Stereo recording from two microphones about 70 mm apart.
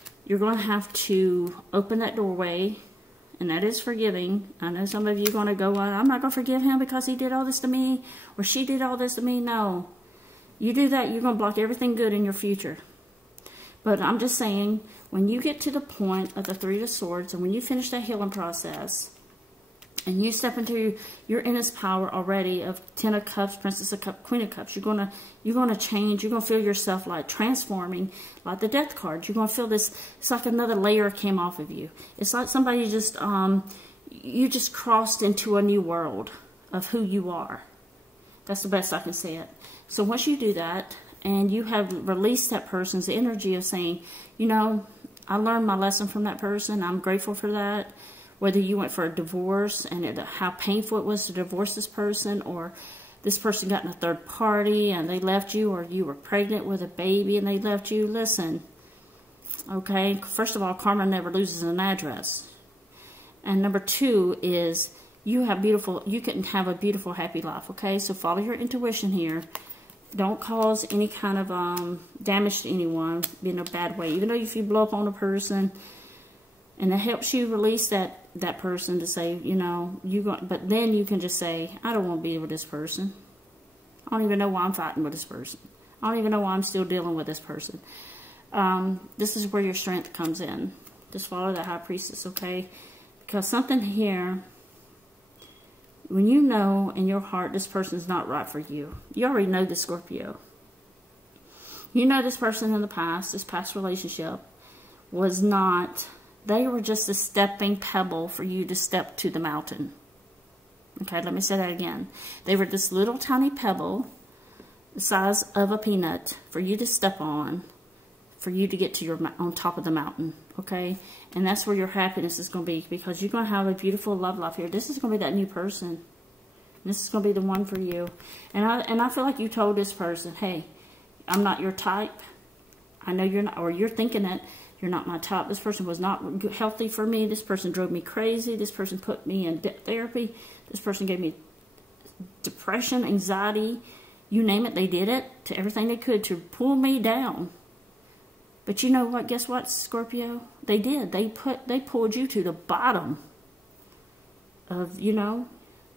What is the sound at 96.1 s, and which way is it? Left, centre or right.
Speech, right.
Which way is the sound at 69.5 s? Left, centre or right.
Right.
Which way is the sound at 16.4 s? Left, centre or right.
Right.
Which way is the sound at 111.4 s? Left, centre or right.
Right.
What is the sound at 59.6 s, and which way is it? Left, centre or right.
Speech, right.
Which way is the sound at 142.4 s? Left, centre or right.
Right.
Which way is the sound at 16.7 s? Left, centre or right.
Right.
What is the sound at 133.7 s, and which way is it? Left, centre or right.
Speech, right.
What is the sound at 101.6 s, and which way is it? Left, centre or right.
Speech, right.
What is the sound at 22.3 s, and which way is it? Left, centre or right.
A woman's voice, right.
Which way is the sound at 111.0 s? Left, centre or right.
Right.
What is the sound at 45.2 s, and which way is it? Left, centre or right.
Speech, right.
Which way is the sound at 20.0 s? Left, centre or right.
Right.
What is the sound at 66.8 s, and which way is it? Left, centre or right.
A woman's voice, right.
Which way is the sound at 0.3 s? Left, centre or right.
Right.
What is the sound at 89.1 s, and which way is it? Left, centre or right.
Speech, right.